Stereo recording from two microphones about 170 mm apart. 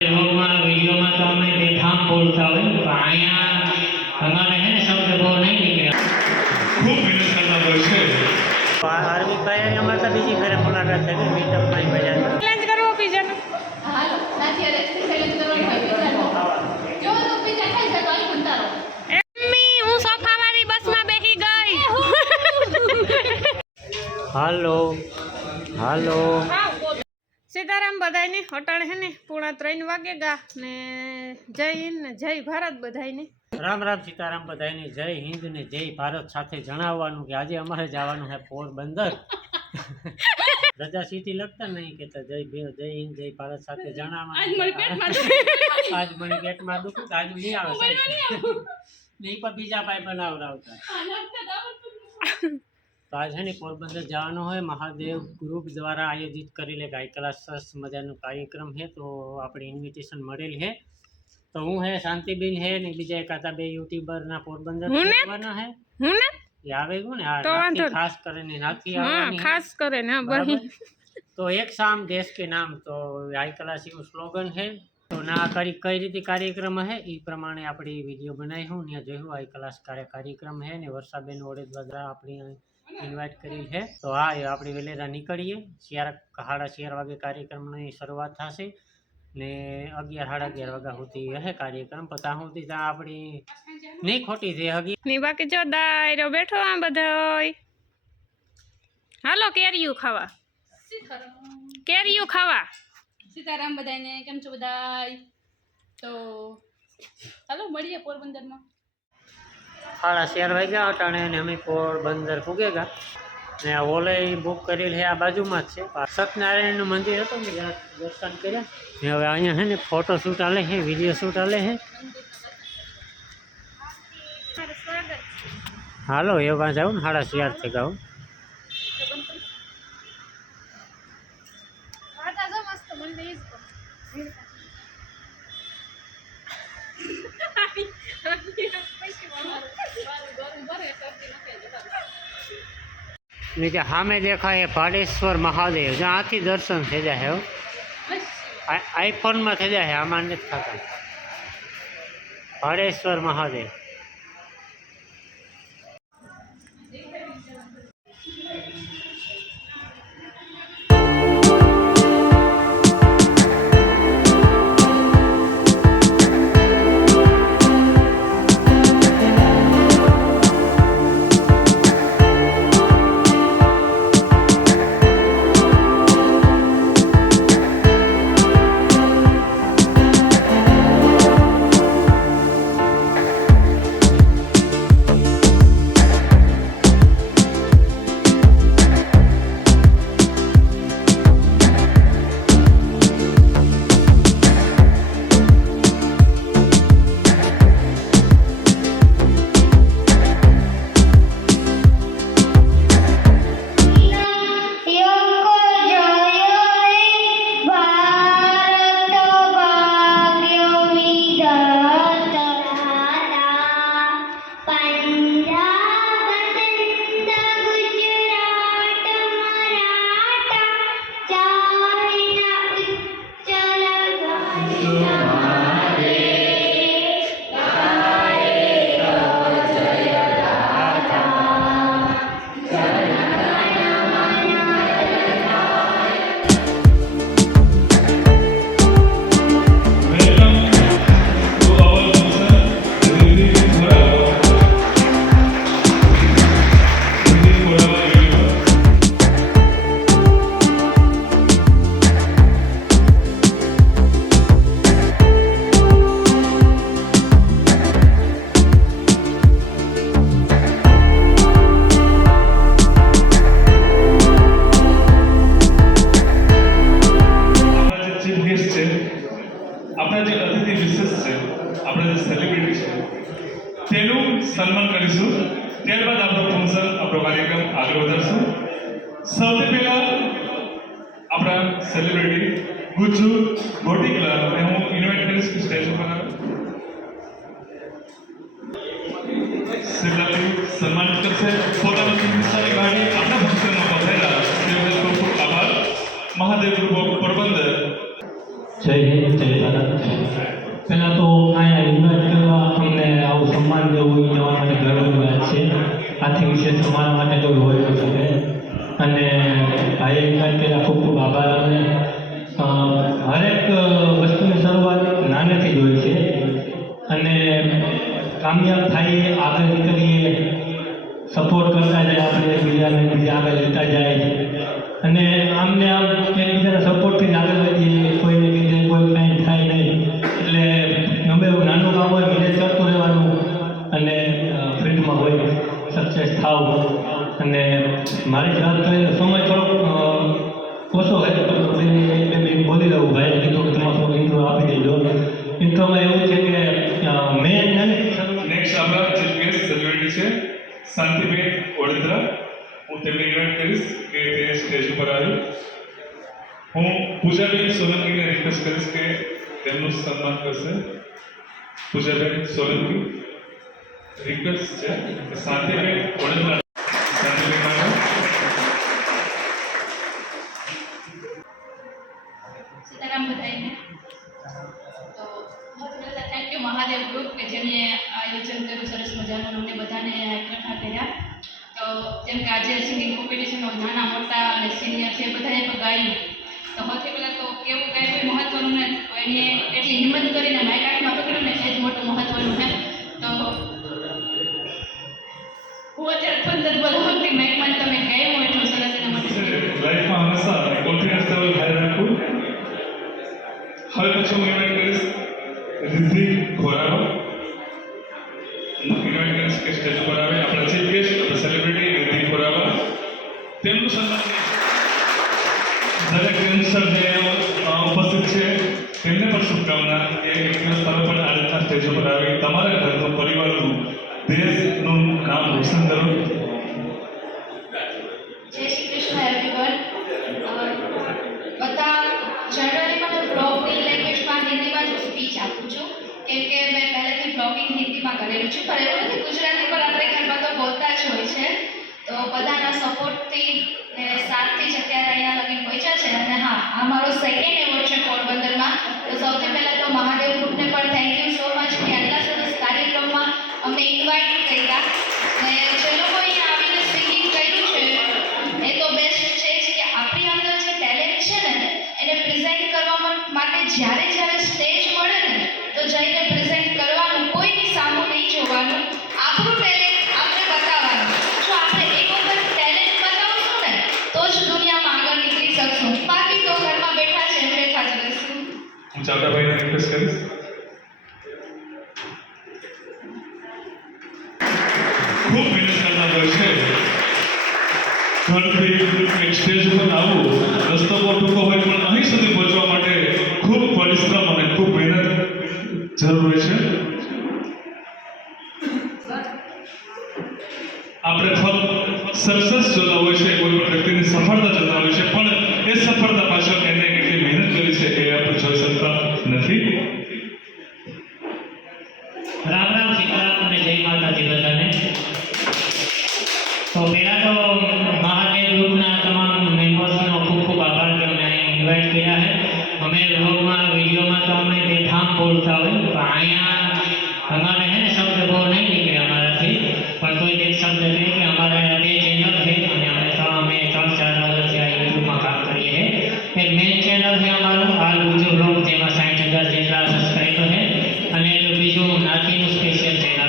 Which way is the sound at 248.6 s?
Centre (ahead or behind).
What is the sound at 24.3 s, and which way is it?
A woman's voice, centre (ahead or behind).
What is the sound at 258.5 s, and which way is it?
Music, centre (ahead or behind).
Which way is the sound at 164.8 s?
Centre (ahead or behind).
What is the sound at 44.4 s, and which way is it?
A woman's voice, 15° left (ahead or behind).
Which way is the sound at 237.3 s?
Centre (ahead or behind).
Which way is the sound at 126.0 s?
Centre (ahead or behind).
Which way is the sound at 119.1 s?
10° left (ahead or behind).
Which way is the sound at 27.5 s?
Centre (ahead or behind).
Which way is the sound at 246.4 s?
Centre (ahead or behind).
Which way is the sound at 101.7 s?
5° left (ahead or behind).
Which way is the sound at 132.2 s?
5° left (ahead or behind).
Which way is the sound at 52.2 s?
5° right (ahead or behind).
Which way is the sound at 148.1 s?
Centre (ahead or behind).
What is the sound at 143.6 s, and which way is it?
Speech, 15° right (ahead or behind).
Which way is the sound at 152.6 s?
10° right (ahead or behind).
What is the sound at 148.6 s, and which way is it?
Speech, 5° right (ahead or behind).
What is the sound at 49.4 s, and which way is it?
Speech, 15° right (ahead or behind).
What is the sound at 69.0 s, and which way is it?
Speech, centre (ahead or behind).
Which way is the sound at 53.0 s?
5° right (ahead or behind).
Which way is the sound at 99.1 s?
5° left (ahead or behind).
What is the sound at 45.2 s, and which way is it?
A woman's voice, 5° right (ahead or behind).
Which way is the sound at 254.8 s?
Centre (ahead or behind).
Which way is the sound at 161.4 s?
Centre (ahead or behind).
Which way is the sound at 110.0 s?
10° right (ahead or behind).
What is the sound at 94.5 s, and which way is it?
Speech, centre (ahead or behind).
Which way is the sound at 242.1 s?
Centre (ahead or behind).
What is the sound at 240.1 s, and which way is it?
Music, centre (ahead or behind).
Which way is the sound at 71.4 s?
5° right (ahead or behind).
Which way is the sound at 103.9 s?
5° right (ahead or behind).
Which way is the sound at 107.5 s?
5° right (ahead or behind).